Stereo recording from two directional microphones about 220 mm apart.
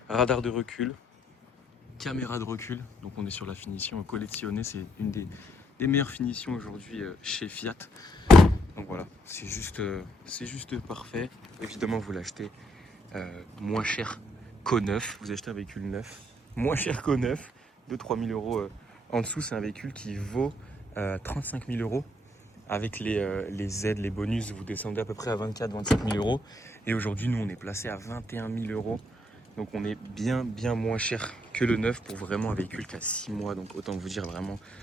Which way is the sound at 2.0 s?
5° left (ahead or behind).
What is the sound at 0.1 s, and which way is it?
Speech, centre (ahead or behind).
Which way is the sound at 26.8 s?
10° left (ahead or behind).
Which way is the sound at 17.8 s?
Centre (ahead or behind).